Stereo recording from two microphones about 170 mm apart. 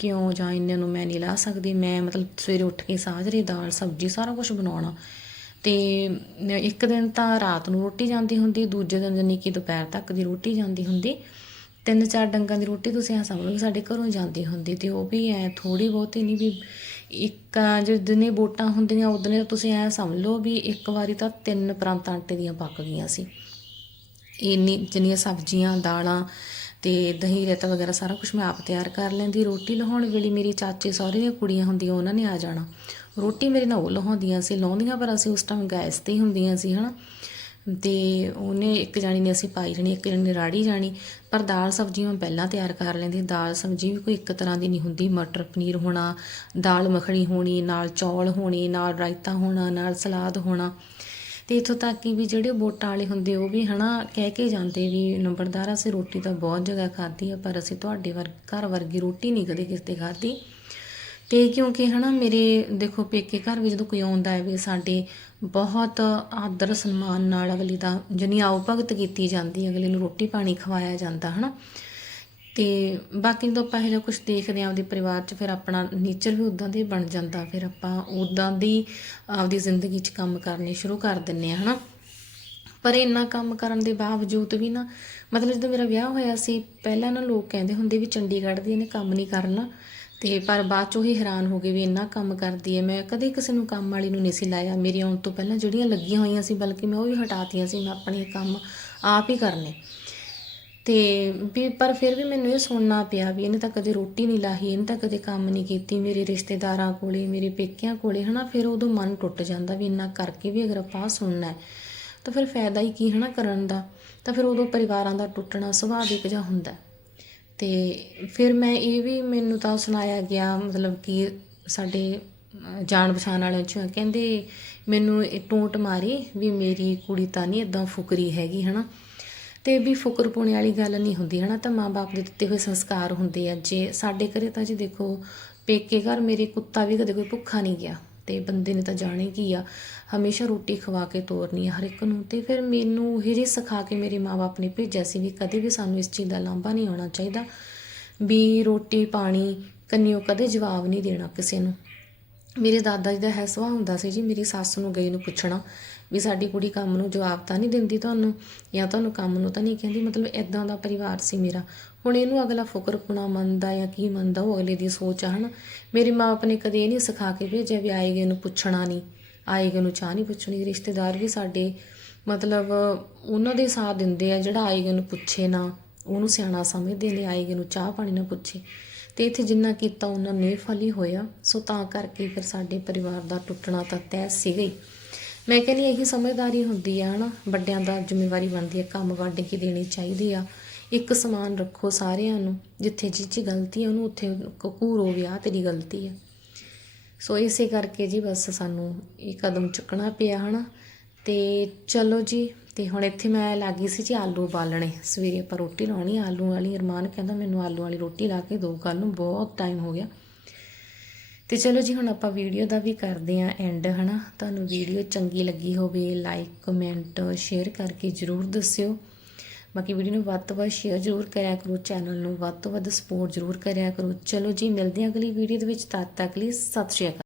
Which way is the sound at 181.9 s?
15° left (ahead or behind).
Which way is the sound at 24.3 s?
20° left (ahead or behind).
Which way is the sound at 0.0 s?
15° left (ahead or behind).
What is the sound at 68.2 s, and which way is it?
Speech, 15° left (ahead or behind).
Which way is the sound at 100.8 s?
15° left (ahead or behind).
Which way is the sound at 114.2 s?
15° left (ahead or behind).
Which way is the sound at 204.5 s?
15° left (ahead or behind).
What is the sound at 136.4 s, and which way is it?
Speech, 15° left (ahead or behind).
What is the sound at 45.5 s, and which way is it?
A woman's voice, 20° left (ahead or behind).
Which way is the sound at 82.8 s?
15° left (ahead or behind).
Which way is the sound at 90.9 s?
15° left (ahead or behind).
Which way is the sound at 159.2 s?
20° left (ahead or behind).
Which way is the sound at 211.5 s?
15° left (ahead or behind).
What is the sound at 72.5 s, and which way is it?
Speech, 15° left (ahead or behind).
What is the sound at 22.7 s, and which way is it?
A woman's voice, 20° left (ahead or behind).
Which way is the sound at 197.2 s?
15° left (ahead or behind).